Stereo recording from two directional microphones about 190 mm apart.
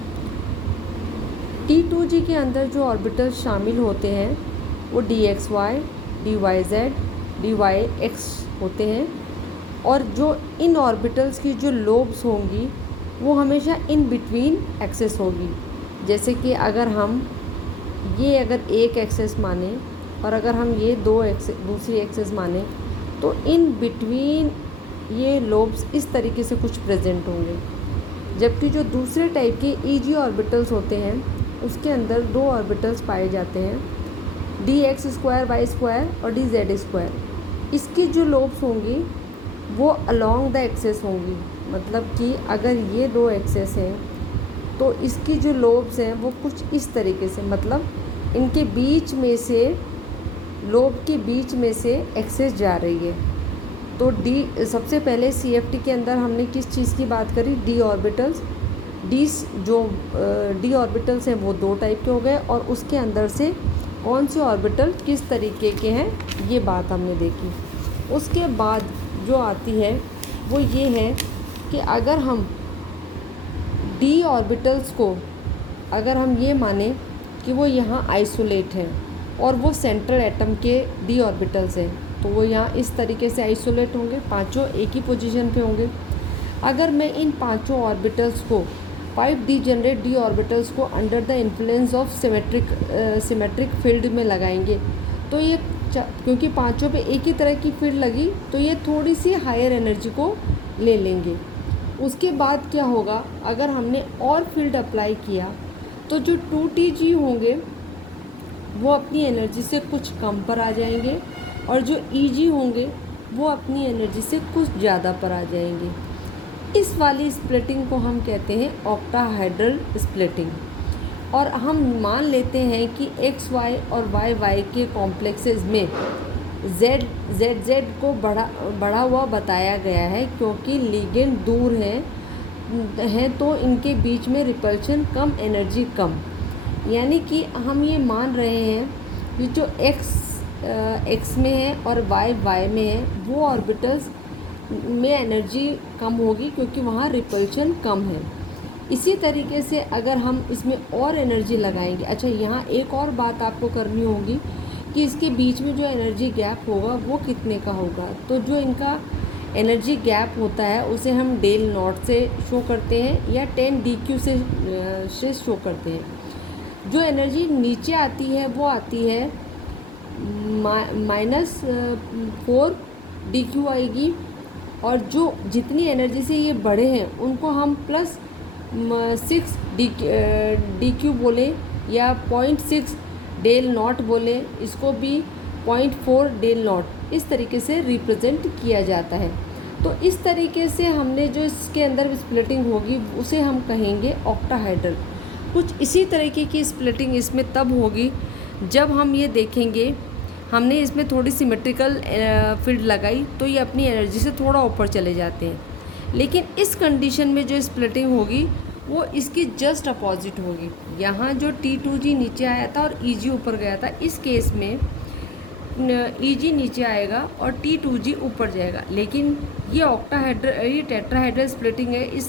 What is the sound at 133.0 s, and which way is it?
A woman's voice, 30° left (ahead or behind).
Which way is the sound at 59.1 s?
20° left (ahead or behind).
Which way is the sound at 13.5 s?
20° left (ahead or behind).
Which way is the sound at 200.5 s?
60° left (ahead or behind).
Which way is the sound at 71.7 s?
25° left (ahead or behind).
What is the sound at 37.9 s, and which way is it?
A woman's voice, 15° left (ahead or behind).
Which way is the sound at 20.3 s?
20° left (ahead or behind).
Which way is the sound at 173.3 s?
30° left (ahead or behind).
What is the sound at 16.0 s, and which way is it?
Speech, 20° left (ahead or behind).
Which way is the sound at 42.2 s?
20° left (ahead or behind).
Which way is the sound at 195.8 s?
35° left (ahead or behind).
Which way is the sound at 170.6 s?
30° left (ahead or behind).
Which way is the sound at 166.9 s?
30° left (ahead or behind).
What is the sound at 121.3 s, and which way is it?
A woman's voice, 25° left (ahead or behind).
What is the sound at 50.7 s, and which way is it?
A woman's voice, 20° left (ahead or behind).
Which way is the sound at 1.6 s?
20° left (ahead or behind).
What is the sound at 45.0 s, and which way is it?
A woman's voice, 15° left (ahead or behind).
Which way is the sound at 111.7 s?
30° left (ahead or behind).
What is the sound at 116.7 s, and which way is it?
A woman's voice, 30° left (ahead or behind).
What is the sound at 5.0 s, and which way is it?
Speech, 20° left (ahead or behind).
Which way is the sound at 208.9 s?
50° left (ahead or behind).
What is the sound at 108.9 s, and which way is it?
A woman's voice, 30° left (ahead or behind).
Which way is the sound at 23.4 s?
20° left (ahead or behind).